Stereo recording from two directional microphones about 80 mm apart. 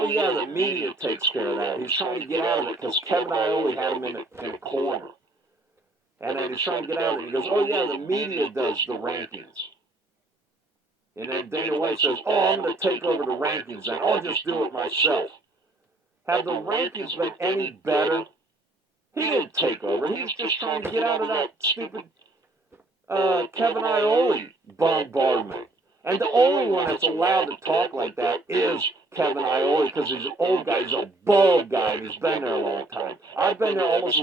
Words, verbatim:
You guys, the media takes care of that. He's trying to get out of it because Kevin Iole had him in a, in a corner. And then he's trying to get out of it. He goes, oh, yeah, the media does the rankings. And then Dana White says, oh, I'm going to take over the rankings, and I'll just do it myself. Have the rankings been any better? He didn't take over. He's just trying to get out of that stupid uh, Kevin Iole bombardment. And the only one that's allowed to talk like that is Kevin Iole because he's an old guy. He's a bald guy, and he's been there a long time. I've been there almost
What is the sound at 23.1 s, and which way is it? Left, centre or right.
Speech, right.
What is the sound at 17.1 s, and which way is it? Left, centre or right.
Speech, right.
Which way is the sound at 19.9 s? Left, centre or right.
Right.